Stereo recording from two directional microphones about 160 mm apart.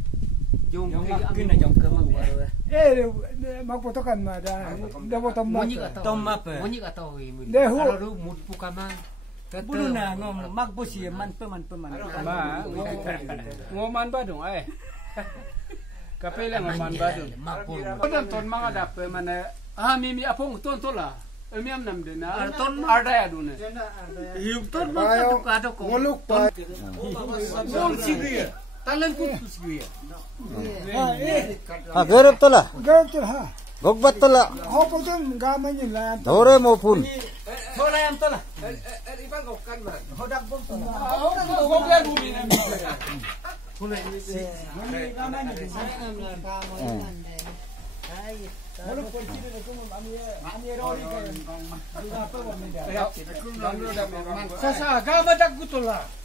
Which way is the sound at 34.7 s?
25° right (ahead or behind).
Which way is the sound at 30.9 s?
25° right (ahead or behind).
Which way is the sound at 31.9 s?
25° left (ahead or behind).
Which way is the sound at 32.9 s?
25° right (ahead or behind).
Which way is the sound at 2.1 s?
5° left (ahead or behind).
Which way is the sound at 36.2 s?
25° left (ahead or behind).